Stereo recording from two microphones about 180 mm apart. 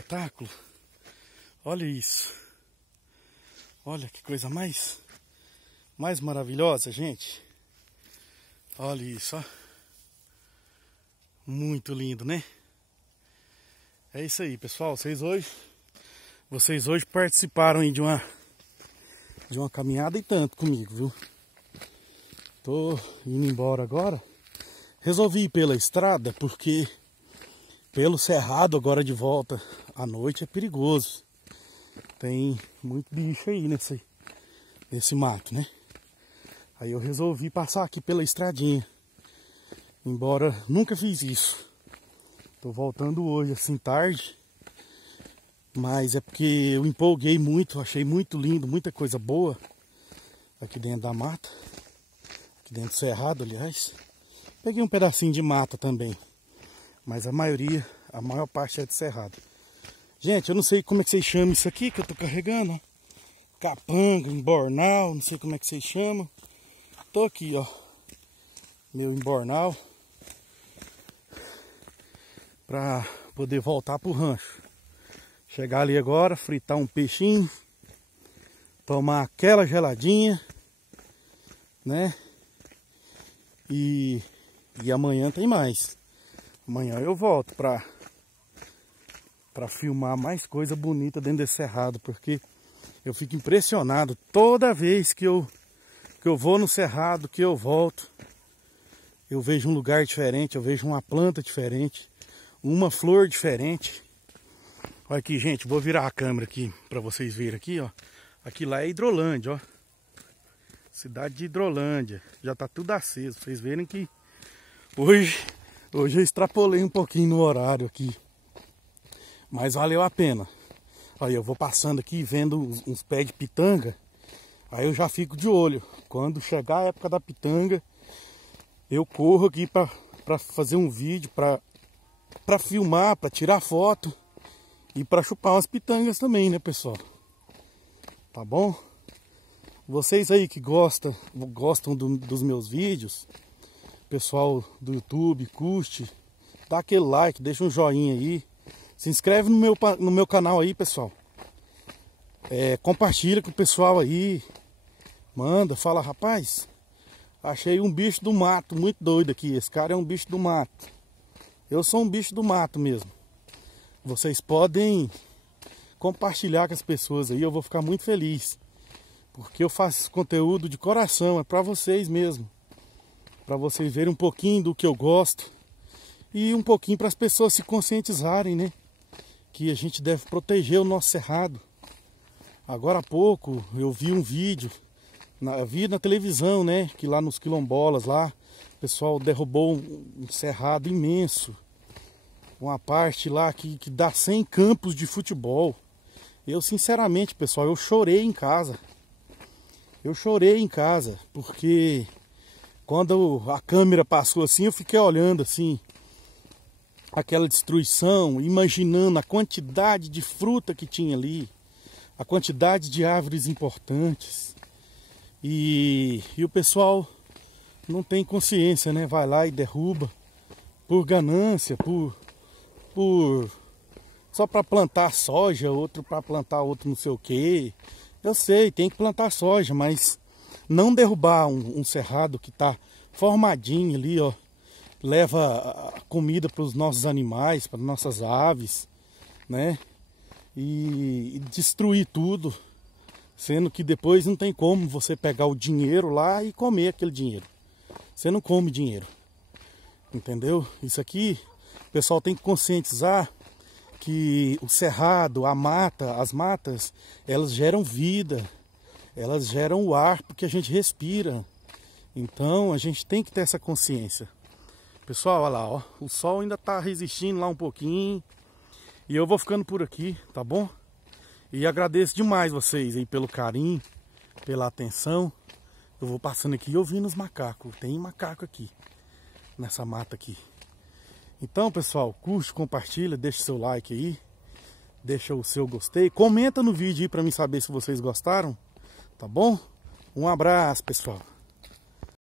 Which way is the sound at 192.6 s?
25° left (ahead or behind).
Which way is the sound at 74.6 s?
70° right (ahead or behind).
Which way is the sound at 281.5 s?
15° left (ahead or behind).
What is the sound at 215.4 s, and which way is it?
Speech, 30° left (ahead or behind).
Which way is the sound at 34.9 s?
25° left (ahead or behind).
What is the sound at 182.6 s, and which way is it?
Speech, 30° left (ahead or behind).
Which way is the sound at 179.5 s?
25° left (ahead or behind).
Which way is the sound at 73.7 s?
20° left (ahead or behind).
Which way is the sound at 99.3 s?
20° left (ahead or behind).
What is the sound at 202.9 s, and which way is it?
Speech, 25° left (ahead or behind).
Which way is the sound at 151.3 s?
55° right (ahead or behind).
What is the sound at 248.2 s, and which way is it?
Speech, 35° left (ahead or behind).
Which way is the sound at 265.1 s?
5° left (ahead or behind).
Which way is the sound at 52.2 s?
60° right (ahead or behind).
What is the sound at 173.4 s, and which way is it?
Speech, 30° left (ahead or behind).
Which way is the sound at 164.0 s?
25° left (ahead or behind).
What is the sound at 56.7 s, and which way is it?
Speech, 15° left (ahead or behind).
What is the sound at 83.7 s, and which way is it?
Speech, 25° left (ahead or behind).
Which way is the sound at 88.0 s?
65° right (ahead or behind).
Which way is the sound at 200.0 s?
25° left (ahead or behind).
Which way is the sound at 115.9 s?
15° left (ahead or behind).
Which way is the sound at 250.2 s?
30° left (ahead or behind).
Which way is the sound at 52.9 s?
25° left (ahead or behind).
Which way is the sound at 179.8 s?
25° left (ahead or behind).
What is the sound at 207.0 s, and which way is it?
Speech, 20° left (ahead or behind).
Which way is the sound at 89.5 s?
10° left (ahead or behind).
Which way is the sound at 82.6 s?
65° right (ahead or behind).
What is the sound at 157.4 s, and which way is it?
Speech, 25° left (ahead or behind).